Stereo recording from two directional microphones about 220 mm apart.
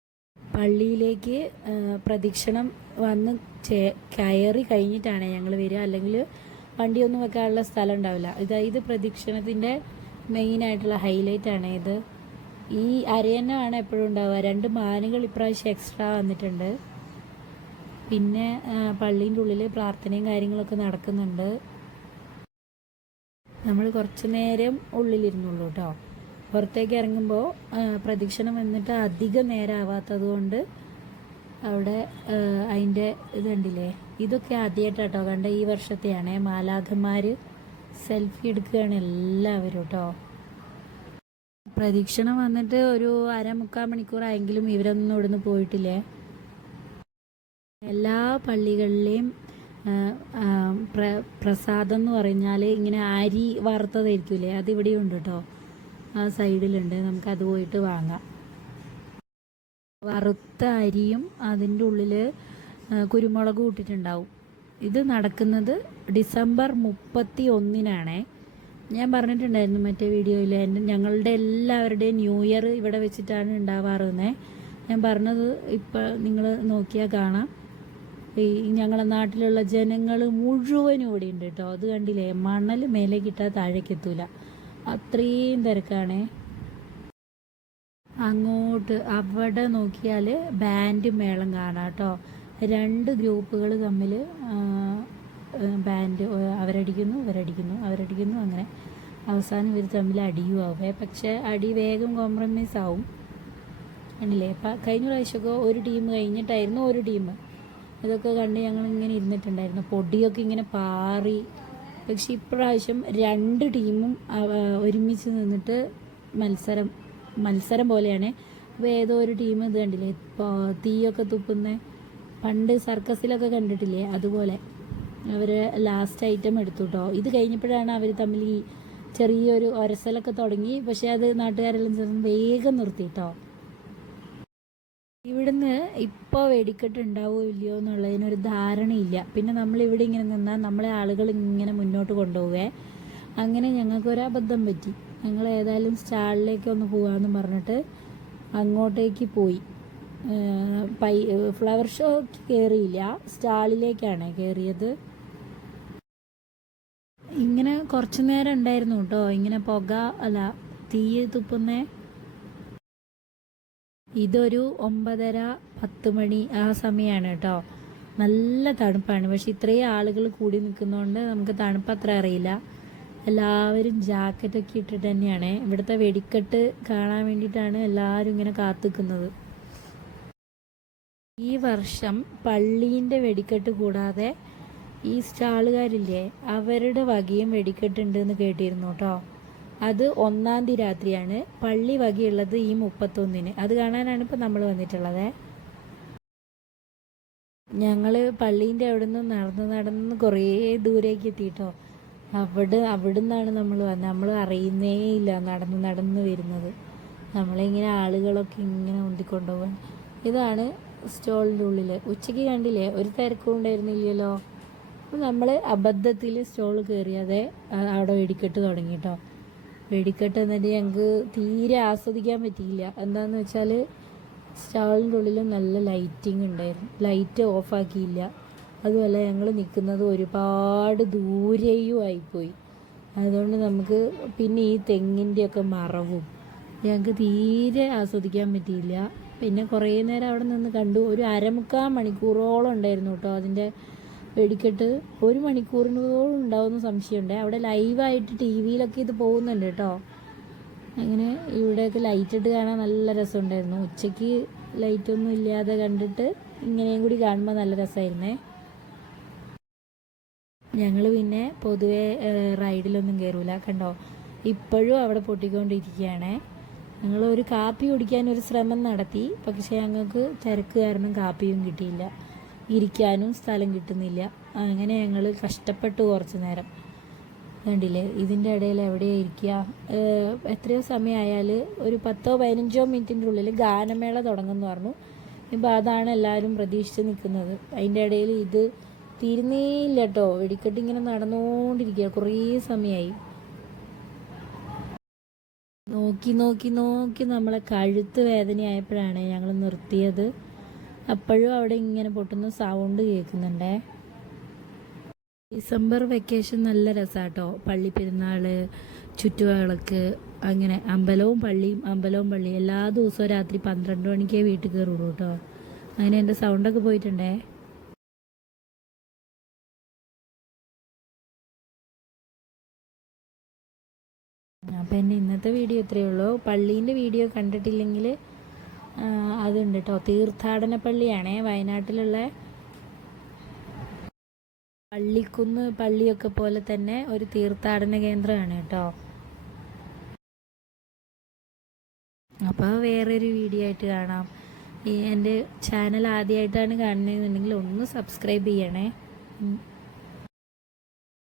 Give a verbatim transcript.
പള്ളിയിലേക്ക് പ്രദക്ഷിണം വന്ന് ചേ കയറി കഴിഞ്ഞിട്ടാണ് ഞങ്ങൾ വരിക. അല്ലെങ്കിൽ വണ്ടിയൊന്നും വെക്കാനുള്ള സ്ഥലം ഉണ്ടാവില്ല. ഇതായത് പ്രദക്ഷിണത്തിൻ്റെ മെയിനായിട്ടുള്ള ഹൈലൈറ്റാണ് ഇത്. ഈ അരയന്നമാണ് എപ്പോഴും ഉണ്ടാവുക. രണ്ട് മാനുകൾ ഇപ്രാവശ്യം എക്സ്ട്രാ വന്നിട്ടുണ്ട്. പിന്നെ പള്ളീൻ്റെ ഉള്ളിൽ പ്രാർത്ഥനയും കാര്യങ്ങളൊക്കെ നടക്കുന്നുണ്ട്. നമ്മൾ കുറച്ച് നേരം ഉള്ളിലിരുന്നുള്ളൂ കേട്ടോ. പുറത്തേക്ക് ഇറങ്ങുമ്പോൾ പ്രദക്ഷിണം വന്നിട്ട് അധികം നേരം ആവാത്തത് കൊണ്ട് അവിടെ അതിൻ്റെ ഇതുണ്ടല്ലേ, ഇതൊക്കെ ആദ്യമായിട്ടാട്ടോ കണ്ട. ഈ വർഷത്തെയാണ് മാലാഖന്മാർ സെൽഫി എടുക്കുകയാണ് എല്ലാവരും കേട്ടോ. പ്രദക്ഷിണം വന്നിട്ട് ഒരു അരമുക്കാൽ മണിക്കൂറായെങ്കിലും ഇവരൊന്നും ഇവിടുന്ന് പോയിട്ടില്ലേ. എല്ലാ പള്ളികളിലെയും പ്ര പ്രസാദം എന്ന് പറഞ്ഞാൽ ഇങ്ങനെ അരി വറുത്തതായിരിക്കില്ലേ, അതിവിടെയും ഉണ്ട് കേട്ടോ. ആ സൈഡിലുണ്ട്, നമുക്കത് പോയിട്ട് വാങ്ങാം. വറുത്ത അരിയും അതിൻ്റെ ഉള്ളിൽ കുരുമുളക് കൂട്ടിയിട്ടുണ്ടാവും. ഇത് നടക്കുന്നത് ഡിസംബർ മുപ്പത്തി ഒന്നിനാണേ. ഞാൻ പറഞ്ഞിട്ടുണ്ടായിരുന്നു മറ്റേ വീഡിയോയിൽ, എൻ്റെ ഞങ്ങളുടെ എല്ലാവരുടെയും ന്യൂ ഇയർ ഇവിടെ വെച്ചിട്ടാണ് ഉണ്ടാവാറുന്നത്. ഞാൻ പറഞ്ഞത് ഇപ്പം നിങ്ങൾ നോക്കിയാൽ കാണാം. ഈ ഞങ്ങളുടെ നാട്ടിലുള്ള ജനങ്ങൾ മുഴുവനും ഇവിടെ ഉണ്ട് കേട്ടോ. അത് കണ്ടില്ലേ, മണൽ മേലെ കിട്ടാൻ താഴേക്ക് എത്തൂല, അത്രയും തിരക്കാണേ. അങ്ങോട്ട് അവിടെ നോക്കിയാൽ ബാൻഡ് മേളം കാണാം കേട്ടോ. രണ്ട് ഗ്രൂപ്പുകൾ തമ്മിൽ ബാൻഡ് അവരടിക്കുന്നു അവരടിക്കുന്നു അവരടിക്കുന്നു അങ്ങനെ അവസാനം ഇവർ തമ്മിൽ അടിയുമാവേ. പക്ഷേ അടി വേഗം കോംപ്രമൈസ് ആവും കണ്ടില്ലേ. അപ്പം കഴിഞ്ഞ പ്രാവശ്യമൊക്കെ ഒരു ടീം കഴിഞ്ഞിട്ടായിരുന്നു ഒരു ടീം. ഇതൊക്കെ കണ്ട് ഞങ്ങളിങ്ങനെ ഇരുന്നിട്ടുണ്ടായിരുന്നു, പൊടിയൊക്കെ ഇങ്ങനെ പാറി. പക്ഷെ ഇപ്രാവശ്യം രണ്ട് ടീമും ഒരുമിച്ച് നിന്നിട്ട് മത്സരം മത്സരം പോലെയാണ്. അപ്പോൾ ഏതോ ഒരു ടീം ഇത് കണ്ടില്ലേ, ഇപ്പോൾ തീയൊക്കെ തുപ്പുന്ന പണ്ട് സർക്കസിലൊക്കെ കണ്ടിട്ടില്ലേ, അതുപോലെ അവർ ലാസ്റ്റ് ഐറ്റം എടുത്തു കേട്ടോ. ഇത് കഴിഞ്ഞപ്പോഴാണ് അവർ തമ്മിൽ ഈ ചെറിയൊരു ഒരസലൊക്കെ തുടങ്ങി. പക്ഷേ അത് നാട്ടുകാരെല്ലാം ചേർന്ന് വേഗം നിർത്തി കേട്ടോ. ഇവിടുന്ന് ഇപ്പോൾ വെടിക്കെട്ട് ഉണ്ടാവുമോ ഇല്ലയോ എന്നുള്ളതിനൊരു ധാരണയില്ല. പിന്നെ നമ്മളിവിടെ ഇങ്ങനെ നിന്നാൽ നമ്മളെ ആളുകൾ ഇങ്ങനെ മുന്നോട്ട് കൊണ്ടുപോവേ. അങ്ങനെ ഞങ്ങൾക്കൊരു അബദ്ധം പറ്റി. ഞങ്ങൾ ഏതായാലും സ്റ്റാളിലേക്ക് ഒന്ന് പോകാമെന്ന് പറഞ്ഞിട്ട് അങ്ങോട്ടേക്ക് പോയി. പൈ ഫ്ലവർ ഷോക്ക് കയറിയില്ല, സ്റ്റാളിലേക്കാണ് കയറിയത്. ഇങ്ങനെ കുറച്ച് നേരം ഉണ്ടായിരുന്നു കേട്ടോ, ഇങ്ങനെ പുക അല്ല തീ തുപ്പുന്നേ. ഇതൊരു ഒമ്പതര പത്ത് മണി ആ സമയമാണ് കേട്ടോ. നല്ല തണുപ്പാണ്. പക്ഷെ ഇത്രയും ആളുകൾ കൂടി നിൽക്കുന്നതുകൊണ്ട് നമുക്ക് തണുപ്പ് അത്ര അറിയില്ല. എല്ലാവരും ജാക്കറ്റൊക്കെ ഇട്ടിട്ട് തന്നെയാണ്. ഇവിടുത്തെ വെടിക്കെട്ട് കാണാൻ വേണ്ടിയിട്ടാണ് എല്ലാവരും ഇങ്ങനെ കാത്തു നിൽക്കുന്നത്. ഈ വർഷം പള്ളീൻ്റെ വെടിക്കെട്ട് കൂടാതെ ഈ സ്റ്റാളുകാരില്ലേ അവരുടെ വകയും വെടിക്കെട്ടുണ്ട് എന്ന് കേട്ടിരുന്നു കേട്ടോ. അത് ഒന്നാം തീയതി രാത്രിയാണ്. പള്ളി വകയുള്ളത് ഈ മുപ്പത്തൊന്നിന്. അത് കാണാനാണ് ഇപ്പോൾ നമ്മൾ വന്നിട്ടുള്ളത്. ഞങ്ങൾ പള്ളീൻ്റെ അവിടെ നിന്ന് നടന്ന് നടന്ന് കുറേ ദൂരേക്ക് എത്തിയിട്ടോ. അവിടെ അവിടെ നിന്നാണ് നമ്മൾ വന്നത്. നമ്മൾ അറിയുന്നേ ഇല്ല നടന്ന് നടന്ന് വരുന്നത്. നമ്മളിങ്ങനെ ആളുകളൊക്കെ ഇങ്ങനെ ഉന്തിക്കൊണ്ടുപോകാൻ. ഇതാണ് സ്റ്റോളിൻ്റെ ഉള്ളിൽ. ഉച്ചയ്ക്ക് കണ്ടില്ലേ, ഒരു തിരക്കും ഉണ്ടായിരുന്നില്ലല്ലോ. അപ്പോൾ നമ്മൾ അബദ്ധത്തിൽ സ്റ്റോൾ കയറിയാതെ അവിടെ വെടിക്കെട്ട് തുടങ്ങി കേട്ടോ. വെടിക്കെട്ട് എന്നിട്ട് ഞങ്ങൾക്ക് തീരെ ആസ്വദിക്കാൻ പറ്റിയില്ല. എന്താണെന്ന് വെച്ചാൽ സ്റ്റാളിൻ്റെ ഉള്ളിൽ നല്ല ലൈറ്റിംഗ് ഉണ്ടായിരുന്നു. ലൈറ്റ് ഓഫാക്കിയില്ല. അതുമല്ല ഞങ്ങൾ നിൽക്കുന്നത് ഒരുപാട് ദൂരെയും ആയിപ്പോയി. അതുകൊണ്ട് നമുക്ക് പിന്നെ ഈ തെങ്ങിൻ്റെയൊക്കെ മറവും ഞങ്ങൾക്ക് തീരെ ആസ്വദിക്കാൻ പറ്റിയില്ല. പിന്നെ കുറേ നേരം അവിടെ നിന്ന് കണ്ടു. ഒരു അരമുക്കാൽ മണിക്കൂറോളം ഉണ്ടായിരുന്നു കേട്ടോ അതിൻ്റെ വെടിക്കെട്ട്. ഒരു മണിക്കൂറിനോളം ഉണ്ടാവുമെന്ന് സംശയമുണ്ട്. അവിടെ ലൈവായിട്ട് ടി വിയിലൊക്കെ ഇത് പോകുന്നുണ്ട് കേട്ടോ. അങ്ങനെ ഇവിടെയൊക്കെ ലൈറ്റ് ഇട്ട് കാണാൻ നല്ല രസമുണ്ടായിരുന്നു. ഉച്ചയ്ക്ക് ലൈറ്റൊന്നും ഇല്ലാതെ കണ്ടിട്ട് ഇങ്ങനെയും കൂടി കാണുമ്പോൾ നല്ല രസമായിരുന്നേ. ഞങ്ങൾ പിന്നെ പൊതുവേ റൈഡിലൊന്നും കയറൂല കണ്ടോ. ഇപ്പോഴും അവിടെ പൊട്ടിക്കൊണ്ടിരിക്കുകയാണ്. ഞങ്ങൾ ഒരു കാപ്പി കുടിക്കാൻ ഒരു ശ്രമം നടത്തി. പക്ഷേ ഞങ്ങൾക്ക് തിരക്ക് കാരണം കാപ്പിയും കിട്ടിയില്ല, ഇരിക്കാനും സ്ഥലം കിട്ടുന്നില്ല. അങ്ങനെ ഞങ്ങൾ കഷ്ടപ്പെട്ടു കുറച്ച് നേരം. കണ്ടില്ലേ, ഇതിൻ്റെ ഇടയിൽ എവിടെയാണ് ഇരിക്കുക. എത്രയോ സമയമായാൽ ഒരു പത്തോ പതിനഞ്ചോ മിനിറ്റിൻ്റെ ഉള്ളിൽ ഗാനമേള തുടങ്ങുമെന്ന് പറഞ്ഞു. ഇപ്പോൾ അതാണ് എല്ലാവരും പ്രതീക്ഷിച്ച് നിൽക്കുന്നത്. അതിൻ്റെ ഇടയിൽ ഇത് തീരുന്നേയില്ല കേട്ടോ. വെടിക്കെട്ട് ഇങ്ങനെ നടന്നുകൊണ്ടിരിക്കുക. കുറേ സമയമായി. നോക്കി നോക്കി നോക്കി നമ്മളെ കഴുത്ത് വേദനയായപ്പോഴാണ് ഞങ്ങൾ നിർത്തിയത്. അപ്പോഴും അവിടെ ഇങ്ങനെ പൊട്ടുന്ന സൗണ്ട് കേൾക്കുന്നുണ്ടേ. ഡിസംബർ വെക്കേഷൻ നല്ല രസമാട്ടോ. പള്ളി പെരുന്നാൾ, ചുറ്റുവിളക്ക്, അങ്ങനെ അമ്പലവും പള്ളിയും അമ്പലവും പള്ളിയും എല്ലാ ദിവസവും രാത്രി പന്ത്രണ്ട് മണിക്കേ വീട്ടിൽ കയറുള്ളൂ കേട്ടോ. അങ്ങനെ എൻ്റെ സൗണ്ടൊക്കെ പോയിട്ടുണ്ടേ. അപ്പോൾ എൻ്റെ ഇന്നത്തെ വീഡിയോ ഇത്രയേ ഉള്ളൂ. പള്ളീൻ്റെ വീഡിയോ കണ്ടിട്ടില്ലെങ്കിൽ അതുണ്ട് കേട്ടോ. തീർത്ഥാടന പള്ളിയാണേ വയനാട്ടിലുള്ള. പള്ളിക്കുന്ന് പള്ളിയൊക്കെ പോലെ തന്നെ ഒരു തീർത്ഥാടന കേന്ദ്രമാണ് കേട്ടോ. അപ്പോൾ വേറൊരു വീഡിയോ ആയിട്ട് കാണാം. ഈ എൻ്റെ ചാനൽ ആദ്യമായിട്ടാണ് കാണുന്നതെന്നുണ്ടെങ്കിൽ ഒന്ന് സബ്സ്ക്രൈബ് ചെയ്യണേ.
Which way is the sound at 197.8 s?
40° right (ahead or behind).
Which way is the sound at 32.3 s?
30° right (ahead or behind).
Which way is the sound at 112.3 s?
25° right (ahead or behind).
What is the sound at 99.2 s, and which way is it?
Speech, 25° right (ahead or behind).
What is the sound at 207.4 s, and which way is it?
A woman's voice, 30° right (ahead or behind).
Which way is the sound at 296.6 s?
40° right (ahead or behind).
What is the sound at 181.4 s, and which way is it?
A woman's voice, 40° right (ahead or behind).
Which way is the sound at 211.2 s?
20° right (ahead or behind).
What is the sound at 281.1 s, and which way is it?
A woman's voice, 30° right (ahead or behind).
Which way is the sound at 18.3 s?
25° right (ahead or behind).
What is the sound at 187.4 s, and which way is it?
A woman's voice, 30° right (ahead or behind).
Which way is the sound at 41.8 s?
40° right (ahead or behind).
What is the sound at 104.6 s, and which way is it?
Speech, 25° right (ahead or behind).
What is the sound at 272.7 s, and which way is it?
A woman's voice, 30° right (ahead or behind).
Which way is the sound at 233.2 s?
20° right (ahead or behind).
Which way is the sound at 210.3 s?
20° right (ahead or behind).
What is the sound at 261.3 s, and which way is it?
A woman's voice, 35° right (ahead or behind).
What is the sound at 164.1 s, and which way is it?
A woman's voice, 40° right (ahead or behind).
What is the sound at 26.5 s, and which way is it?
Speech, 30° right (ahead or behind).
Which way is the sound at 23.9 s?
30° right (ahead or behind).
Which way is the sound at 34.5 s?
25° right (ahead or behind).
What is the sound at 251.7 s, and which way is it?
A woman's voice, 20° right (ahead or behind).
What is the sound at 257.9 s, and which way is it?
A woman's voice, 20° right (ahead or behind).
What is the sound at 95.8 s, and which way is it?
Speech, 25° right (ahead or behind).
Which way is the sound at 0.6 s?
35° right (ahead or behind).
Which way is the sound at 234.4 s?
25° right (ahead or behind).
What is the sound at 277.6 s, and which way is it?
A woman's voice, 25° right (ahead or behind).